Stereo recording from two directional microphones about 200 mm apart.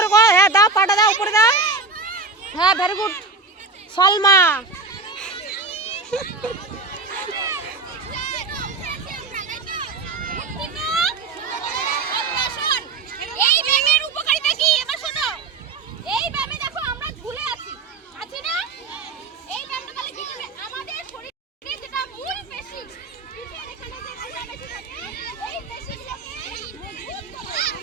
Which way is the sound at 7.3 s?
15° right (ahead or behind).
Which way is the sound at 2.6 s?
20° left (ahead or behind).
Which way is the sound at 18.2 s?
Centre (ahead or behind).